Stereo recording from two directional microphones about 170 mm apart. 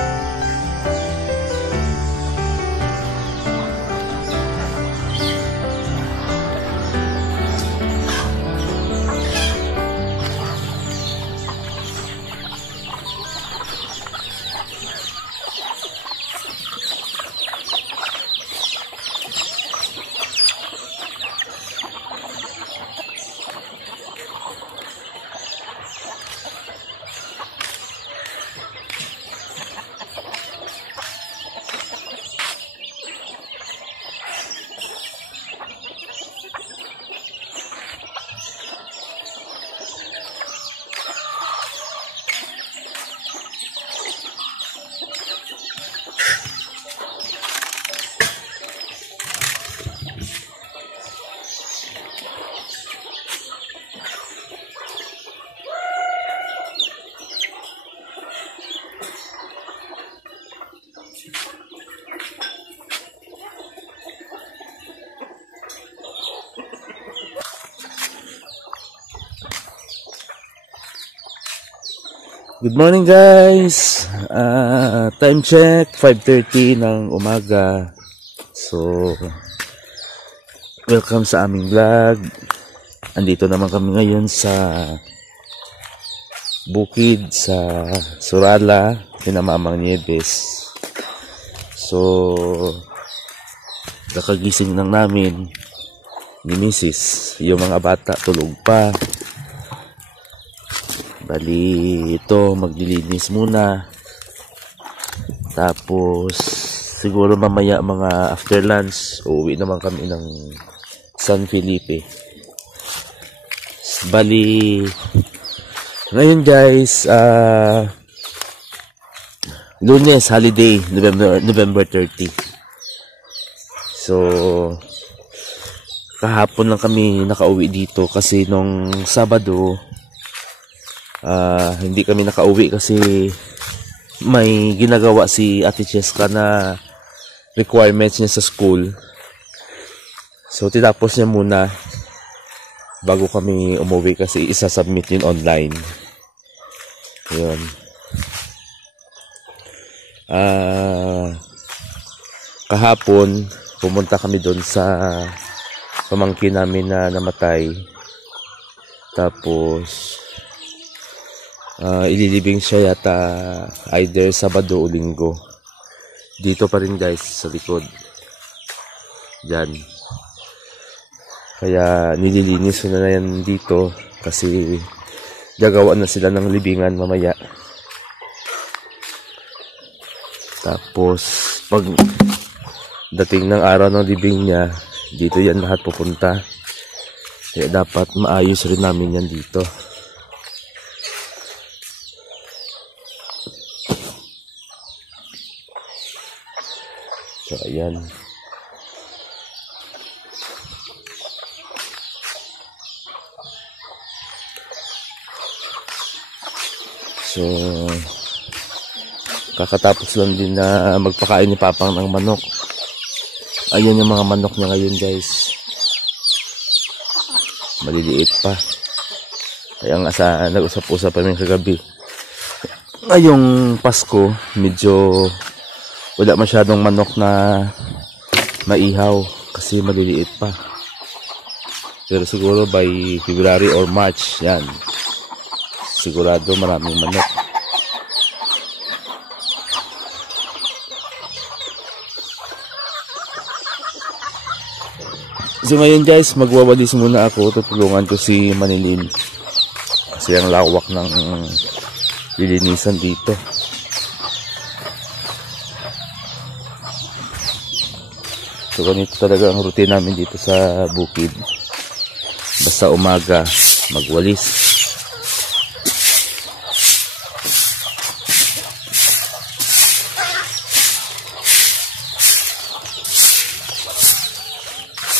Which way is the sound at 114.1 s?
35° right (ahead or behind).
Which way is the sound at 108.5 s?
5° left (ahead or behind).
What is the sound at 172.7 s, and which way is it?
Speech, centre (ahead or behind).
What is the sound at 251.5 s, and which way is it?
Chicken, 40° right (ahead or behind).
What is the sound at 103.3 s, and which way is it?
Speech, 35° right (ahead or behind).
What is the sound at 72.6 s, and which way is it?
Speech, 25° right (ahead or behind).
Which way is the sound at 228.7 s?
20° right (ahead or behind).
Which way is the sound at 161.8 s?
40° right (ahead or behind).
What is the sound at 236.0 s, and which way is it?
Speech, 25° right (ahead or behind).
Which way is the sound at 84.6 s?
35° right (ahead or behind).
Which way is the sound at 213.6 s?
25° right (ahead or behind).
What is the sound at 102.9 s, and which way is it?
Speech, 10° right (ahead or behind).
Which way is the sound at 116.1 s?
25° right (ahead or behind).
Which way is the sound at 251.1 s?
25° right (ahead or behind).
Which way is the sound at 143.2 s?
10° right (ahead or behind).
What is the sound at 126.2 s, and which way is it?
Speech, 5° right (ahead or behind).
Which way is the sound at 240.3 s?
45° left (ahead or behind).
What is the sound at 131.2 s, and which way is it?
Speech, 30° right (ahead or behind).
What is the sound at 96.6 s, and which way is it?
Speech, 25° right (ahead or behind).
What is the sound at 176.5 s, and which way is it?
Speech, 5° right (ahead or behind).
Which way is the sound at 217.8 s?
30° right (ahead or behind).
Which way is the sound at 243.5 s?
10° right (ahead or behind).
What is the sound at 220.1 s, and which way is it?
Speech, 10° right (ahead or behind).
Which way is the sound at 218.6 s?
5° right (ahead or behind).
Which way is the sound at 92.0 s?
30° right (ahead or behind).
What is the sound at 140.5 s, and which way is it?
Speech, 15° right (ahead or behind).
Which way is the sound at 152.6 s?
35° right (ahead or behind).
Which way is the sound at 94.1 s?
25° right (ahead or behind).